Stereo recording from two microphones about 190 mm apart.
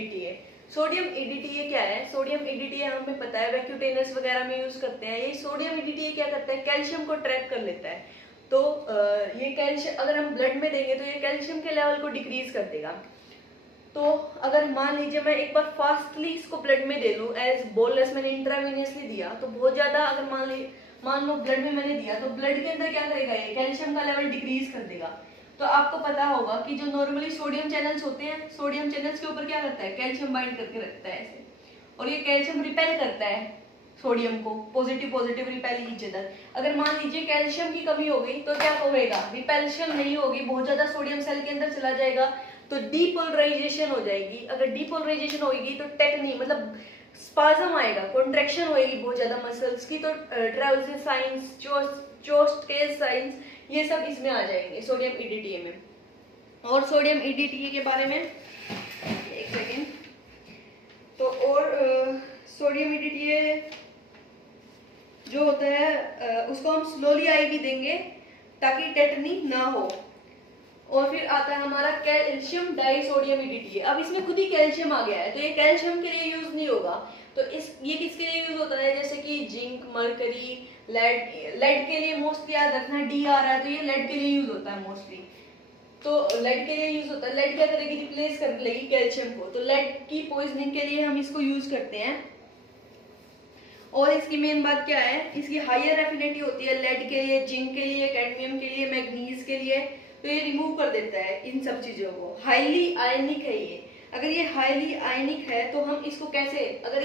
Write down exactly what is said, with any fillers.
Sodium E D T A क्या है? Sodium E D T A हमें पता है वैक्यूटेनस वगैरह में यूज करते हैं। ये sodium E D T A क्या करता है? कैल्शियम को ट्रैप कर लेता है। तो ये कैल्शियम अगर हम ब्लड में देंगे तो ये कैल्शियम के लेवल को डिक्रीज कर देगा। तो अगर मान लीजिए मैं एक बार फास्टली इसको ब्लड में दे दूं एज बोललेस, मैंने इंट्रावेनियसली दिया तो बहुत ज्यादा, अगर मान ली मान लो ब्लड में मैंने दिया तो ब्लड के अंदर क्या करेगा? ये कैल्शियम का लेवल डिक्रीज कर देगा। तो आपको पता होगा कि जो नॉर्मली सोडियम चैनल्स होते हैं, सोडियम चैनल्स के ऊपर क्या करता है? कैल्शियम बाइंड करके रखता है ऐसे, और ये कैल्शियम रिपेल करता है सोडियम को, positive positive repel each other. अगर मान लीजिए कैल्शियम की कमी हो गई तो क्या होगा? रिपेल्शन नहीं होगी, बहुत ज्यादा सोडियम सेल के अंदर चला जाएगा तो डीपोलराइजेशन हो जाएगी। अगर डीपोलराइजेशन होगी तो टेटनी मतलब स्पाज्म आएगा, कॉन्ट्रैक्शन होएगी बहुत ज्यादा मसल्स की, तो ट्रेवल्सी साइंस, चोस्ट साइंस, ये सब इसमें आ जाएंगे sodium E D T A में। और sodium E D T A के बारे में एक सेकेंड, तो और sodium E D T A जो होता है आ, उसको हम स्लोली आईवी देंगे ताकि टेटनी ना हो। और फिर आता है हमारा calcium disodium E D T A. अब इसमें खुद ही कैल्शियम आ गया है तो ये कैल्शियम के लिए यूज नहीं होगा। तो इस ये किसके लिए यूज होता है? जैसे कि जिंक, मरकरी, लेड लेड के लिए मोस्टली याद रखना डी आ रहा है तो ये लेड के लिए यूज होता है मोस्टली। तो लेड के लिए यूज होता है। लेड क्या करेगी? रिप्लेस कर लेगी कैल्शियम को। तो लेड की पॉइजनिंग के लिए हम इसको यूज करते हैं। और इसकी मेन बात क्या है? इसकी हायर एफिनिटी होती है लेड के लिए, जिंक के लिए, कैडमियम के लिए, मैग्नीज के लिए। तो ये रिमूव कर देता है इन सब चीजों को। हाईली आयनिक है ये। अगर ये हाईली आयनिक है तो हम इसको कैसे, अगर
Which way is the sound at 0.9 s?
15° left (ahead or behind).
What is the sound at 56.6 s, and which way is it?
A woman's voice, 35° left (ahead or behind).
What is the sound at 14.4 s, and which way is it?
A woman's voice, 20° left (ahead or behind).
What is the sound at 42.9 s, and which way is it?
A woman's voice, 15° left (ahead or behind).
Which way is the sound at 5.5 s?
20° left (ahead or behind).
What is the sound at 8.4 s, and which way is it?
A woman's voice, 15° left (ahead or behind).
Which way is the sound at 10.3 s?
15° left (ahead or behind).